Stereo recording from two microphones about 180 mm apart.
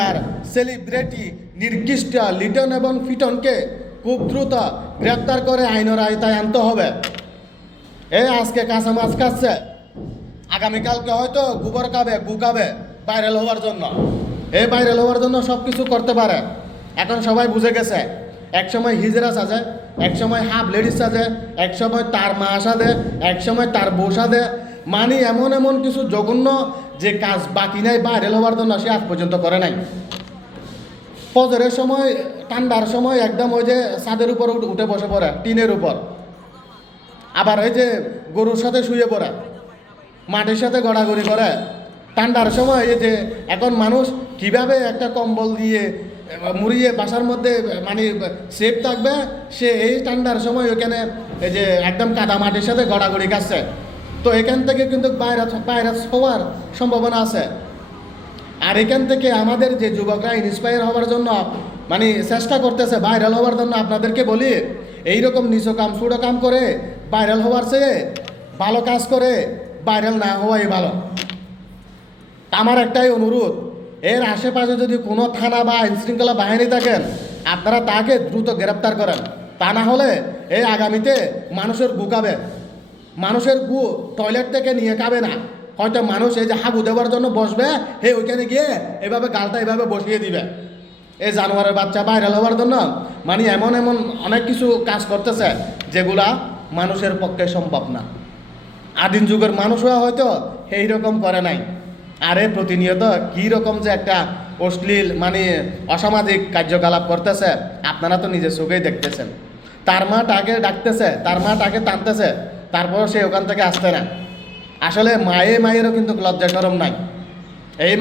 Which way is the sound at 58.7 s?
25° left (ahead or behind).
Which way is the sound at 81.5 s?
30° right (ahead or behind).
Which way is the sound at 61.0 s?
30° right (ahead or behind).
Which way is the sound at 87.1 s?
30° right (ahead or behind).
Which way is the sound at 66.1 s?
30° right (ahead or behind).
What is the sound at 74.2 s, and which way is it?
A man's voice, 30° right (ahead or behind).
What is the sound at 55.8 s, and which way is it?
A man's voice, 30° right (ahead or behind).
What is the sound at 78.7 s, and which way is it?
A man's voice, 30° right (ahead or behind).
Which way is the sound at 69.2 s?
25° left (ahead or behind).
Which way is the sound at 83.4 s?
30° right (ahead or behind).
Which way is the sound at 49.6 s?
25° right (ahead or behind).